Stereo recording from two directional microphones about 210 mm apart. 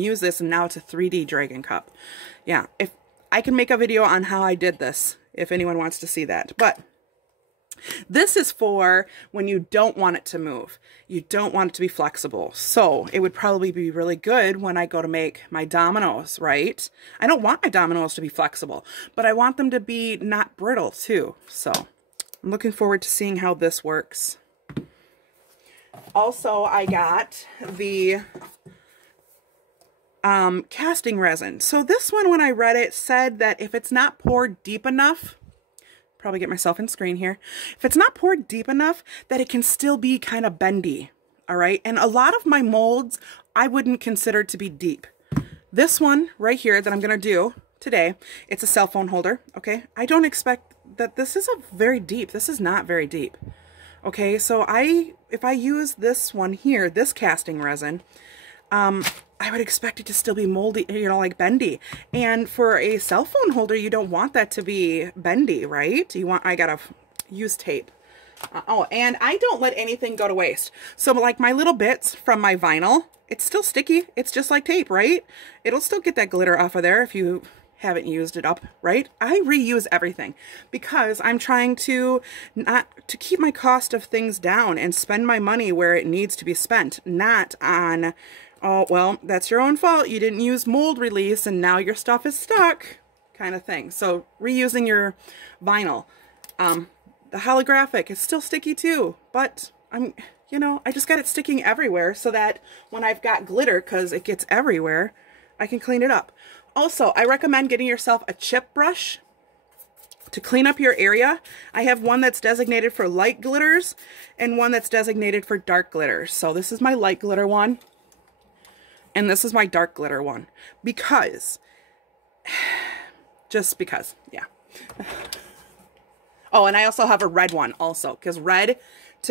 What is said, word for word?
use this, and now it's a three D Dragon Cup. Yeah, if I can make a video on how I did this, if anyone wants to see that. But this is for when you don't want it to move. You don't want it to be flexible. So it would probably be really good when I go to make my dominoes, right? I don't want my dominoes to be flexible, but I want them to be not brittle too. So I'm looking forward to seeing how this works. Also, I got the um, casting resin. So this one, when I read it, said that if it's not poured deep enough, probably get myself in screen here. If it's not poured deep enough, that it can still be kind of bendy. All right. And a lot of my molds, I wouldn't consider to be deep. This one right here that I'm going to do today, it's a cell phone holder. Okay. I don't expect that this is a very deep. This is not very deep. Okay. So I, if I use this one here, this casting resin, um, I would expect it to still be moldy, you know, like bendy. And for a cell phone holder, you don't want that to be bendy, right? You want, I gotta use tape. Uh, oh, and I don't let anything go to waste. So like my little bits from my vinyl, it's still sticky. It's just like tape, right? It'll still get that glitter off of there if you haven't used it up, right? I reuse everything because I'm trying to not to keep my cost of things down and spend my money where it needs to be spent, not on, oh, well, that's your own fault. You didn't use mold release and now your stuff is stuck kind of thing. So reusing your vinyl. Um, the holographic is still sticky too, but I'm, you know, I just got it sticking everywhere so that when I've got glitter, because it gets everywhere, I can clean it up. Also, I recommend getting yourself a chip brush to clean up your area. I have one that's designated for light glitters and one that's designated for dark glitters. So this is my light glitter one. And this is my dark glitter one, because, just because, yeah. Oh, and I also have a red one also, because red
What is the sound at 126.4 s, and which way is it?
Speech, 35° right (ahead or behind).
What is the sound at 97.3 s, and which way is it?
Speech, 50° right (ahead or behind).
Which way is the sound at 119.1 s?
50° right (ahead or behind).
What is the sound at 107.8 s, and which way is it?
Speech, 45° right (ahead or behind).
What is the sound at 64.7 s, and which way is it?
Speech, 50° right (ahead or behind).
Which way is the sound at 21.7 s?
50° right (ahead or behind).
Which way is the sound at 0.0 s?
50° right (ahead or behind).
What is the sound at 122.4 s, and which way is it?
Speech, 50° right (ahead or behind).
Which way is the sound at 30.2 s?
50° right (ahead or behind).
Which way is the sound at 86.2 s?
55° right (ahead or behind).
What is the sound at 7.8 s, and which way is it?
Speech, 50° right (ahead or behind).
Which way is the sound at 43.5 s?
50° right (ahead or behind).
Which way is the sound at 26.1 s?
35° right (ahead or behind).